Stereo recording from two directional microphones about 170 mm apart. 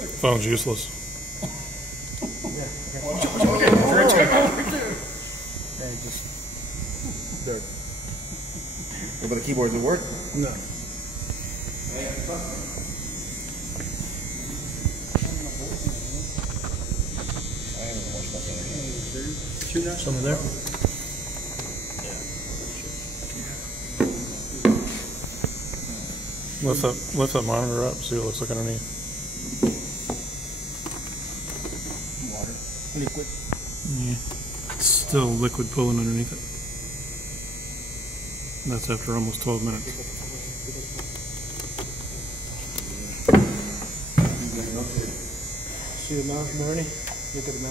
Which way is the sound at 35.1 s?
10° right (ahead or behind).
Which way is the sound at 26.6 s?
Centre (ahead or behind).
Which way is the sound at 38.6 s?
15° right (ahead or behind).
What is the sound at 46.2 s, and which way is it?
Hum, 25° right (ahead or behind).